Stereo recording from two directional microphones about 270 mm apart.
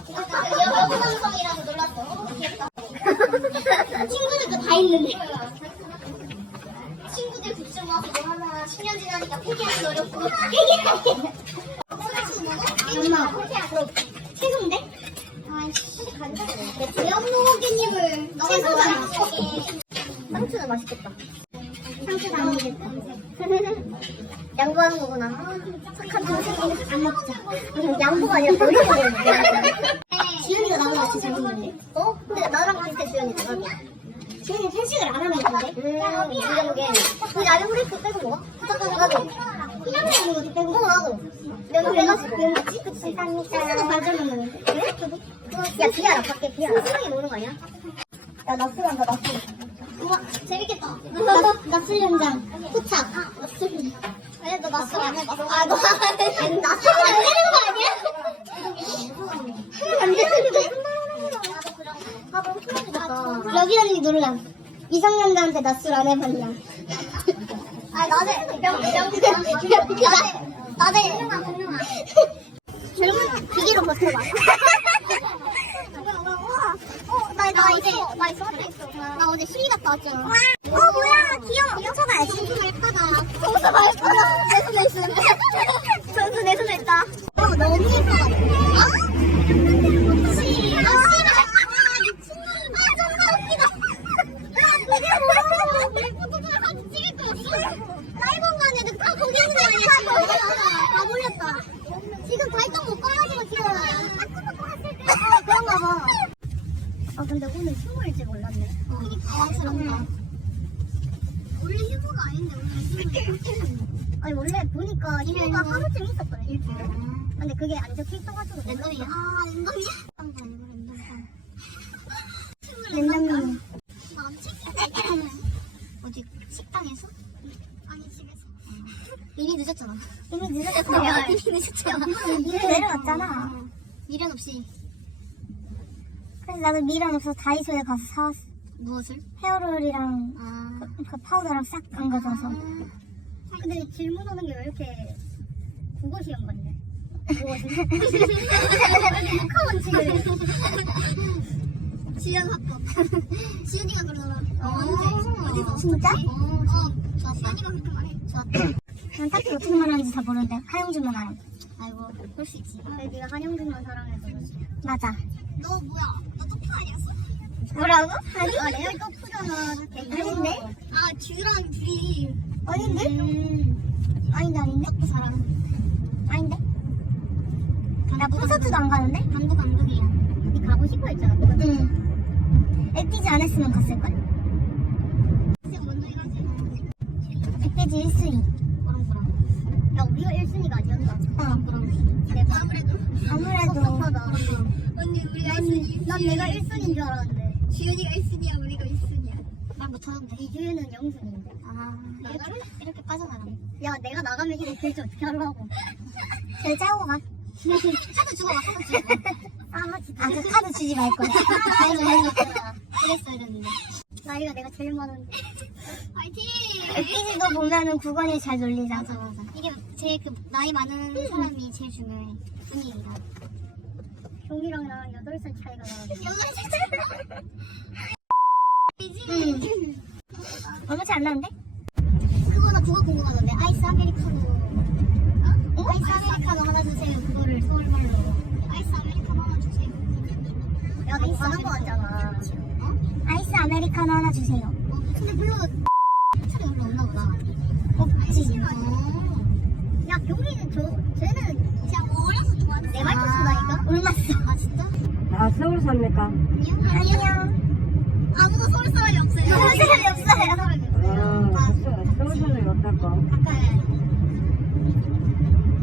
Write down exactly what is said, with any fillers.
여성 남성이라서 놀랐어. 어, 귀엽다. 친구들도 다 있는데. 친구들 굿즈 모아서 뭐 하나 십 년 지나니까 폐기하기 어렵고. 폐기하기. 엄마, 그럼 채소인데? 아이씨, 간장. 대형노기님을 채소잖아. 상추는 맛있겠다. 상추 다 먹겠다. 양보하는 거구나. 착한 동생이 안 먹자. 양보가 아니라 버리는 지은이가 나랑 같이 잘 먹는데? 어? 근데 나랑 비슷해, 주연이가. 지은이 편식을 안 하면 있던데? 음, 진짜 보기엔. 근데 아니, 후레이크 빼고 먹어? 잠깐, 나도. 이라면 먹는 것도 빼고. 어, 나도. 면 빼가지고. 면 같이? 그치. 소스도 반절 먹는데. 그래? 야, 비아라, 밖에 비아라. 소스랑이 먹는 거 아니야? 야, 납술한다, 납술. 우와, 재밌겠다. 납술 현장. 포착. 아, 납술. 왜 너 납술 안 해봤어? 아, 너 납술 안 되는 거 아니야? 하면 안 되는데? 아, 너무 편하겠다. 러비 언니 논란. 미성년자한테 납술 안 해봤냐? 아, 낮에, 명, 명, 낮에, 낮에. 공룡아, 공룡아. 젊은 기계로 버텨봐. 어, 나, 나 이제, 나 있어, 나 어제 시위 갔다 왔잖아. 어, 뭐야, 귀여워. 쳐봐야지. 정수 발바닥. 정수 발바닥. 내 손에 있음. 정수 내 손에 있다. 어, 너무 예뻐. 아? 시. 아, 씨발. 아, 미친놈. 아, 정말 웃기다. 야, 뭐야. 내 포토존을 같이 찍을 거였어. 라이브 간 애들 다 거기 있는 거 아니야? 다 몰렸다. 지금 발동 못 꺼가지고 지금. 아, 그런가 봐. 아, 근데 오늘 휴무일지 몰랐네. 어, 당황스럽다. 원래 휴무가 아닌데 오늘 휴무. 아니 원래 보니까 휴무가 하루쯤 있었거든, 일주일에. 근데 그게 안 적혀 있어가지고 랜덤이야. 아, 랜덤이야? 랜덤도 아니고 랜덤. 랜덤이야. 나 안 챙겼어. 어디 식당에서? 아니 집에서. 이미 늦었잖아. 이미 늦었잖아. 이미 늦었잖아. 이미 내려왔잖아. 미련 없이. 그래서 나도 미련 없어서 다이소에 가서 사왔어. 무엇을? 헤어롤이랑 아. 그, 그 파우더랑 싹 안 가져와서. 아. 근데 질문하는 게 왜 이렇게 국어 시험 같네? 국어 시험? 국어원칙을. 지연 합법. 지연이가 그러더라. 어, 언제? 어디서? 진짜? 어, 어, 좋았다. 지연이가 그렇게 말해. 좋았다. 난 딱히 어떻게 말하는지 다 모르는데 한영준만 알아. 아이고, 그럴 수 있지. 아, 네가 한영준만 사랑해서 그렇지. 맞아. 너 뭐야? 너 토프 아니었어? 뭐라고? 아니, 아, 레알 토프잖아. 아닌데? 아, 듀랑 듀이. 아닌데? 음. 아닌데, 아닌데? 토프 사랑. 아닌데? 나 콘서트도 안 가는데? 감독 감독이야. 니 가고 싶어 했잖아. 응. 엑티지 안 했으면 갔을걸? 먼저 해가지고. 엑티지 일 순위. 그럼 그럼. 야, 우리가 일 순위가 아니었나? 어. 그럼. 내가 아무래도. 아무래도. 섭섭하다. 언니 우리가 일 순위. 난 내가 일 순위인 줄 알았는데. 주연이가 일 순위야, 우리가 일 순위야. 말 못하는데. 이주연은 영 순위인데. 아, 이렇게, 이렇게 빠져나가네. 야, 내가 나가면 이거 결제 어떻게 하려고. 결제하고 가. 카드 주고 가, 카드 주고. 아, 진짜. 아, 그 카드 주지 말 거야. 아이고, 아이고. 그랬어야 됐는데. 나이가 내가 제일 많은데. 파이팅! 엑티지도 보면은 구건이 잘 놀리잖아. 맞아, 맞아. 이게 제일 그, 나이 많은 음. 사람이 제일 중요해. 분위기가. 종이랑 나랑 여덟 살 차이가 나는데. 여덟 살 차이가? 응. 얼마 차이 안 나는데? 그거 나 그거 궁금하던데. 아이스 아메리카노. 어? 어? 아이스 아메리카노 하나 주세요. 그거를 서울말로. 아이스 아메리카노 하나 주세요. 야, 너 반한 거 같잖아. 어? 아이스 아메리카노 하나 주세요. 어, 근데 별로 차이 별로 없나 보다. 없지. 어. 야, 경민은 저, 쟤는 그냥 어려서 좋아하는 내 말투 쓴다니까? 올랐어. 아, 진짜? 아, 서울 삽니까? 아니요. 아니요. 아무도 서울 사람이 없어요. 서울 사람이 없어요. 아, 서울 사람이 없다고? 가까이.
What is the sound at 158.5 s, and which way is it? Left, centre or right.
Speech, centre.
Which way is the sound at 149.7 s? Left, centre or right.
Centre.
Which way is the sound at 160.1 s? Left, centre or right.
Centre.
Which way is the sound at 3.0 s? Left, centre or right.
Centre.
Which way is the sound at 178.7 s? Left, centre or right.
Centre.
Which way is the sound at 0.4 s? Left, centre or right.
Centre.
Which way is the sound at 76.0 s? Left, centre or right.
Centre.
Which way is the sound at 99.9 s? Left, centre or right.
Centre.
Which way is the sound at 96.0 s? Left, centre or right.
Right.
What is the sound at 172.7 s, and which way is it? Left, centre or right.
Speech, centre.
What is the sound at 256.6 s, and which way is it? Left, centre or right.
Speech, centre.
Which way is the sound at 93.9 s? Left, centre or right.
Centre.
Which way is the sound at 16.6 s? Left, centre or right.
Centre.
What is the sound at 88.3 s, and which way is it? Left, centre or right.
Vehicle, left.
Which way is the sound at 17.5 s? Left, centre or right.
Centre.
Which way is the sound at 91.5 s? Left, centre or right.
Centre.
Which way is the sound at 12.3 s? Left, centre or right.
Centre.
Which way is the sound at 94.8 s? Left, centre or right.
Centre.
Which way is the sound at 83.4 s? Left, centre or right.
Centre.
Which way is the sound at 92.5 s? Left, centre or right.
Centre.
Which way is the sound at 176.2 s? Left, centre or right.
Centre.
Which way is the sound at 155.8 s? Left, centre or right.
Centre.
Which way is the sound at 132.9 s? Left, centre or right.
Centre.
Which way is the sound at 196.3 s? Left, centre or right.
Centre.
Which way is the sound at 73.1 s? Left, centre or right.
Left.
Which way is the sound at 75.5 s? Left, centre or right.
Centre.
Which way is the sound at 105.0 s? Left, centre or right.
Centre.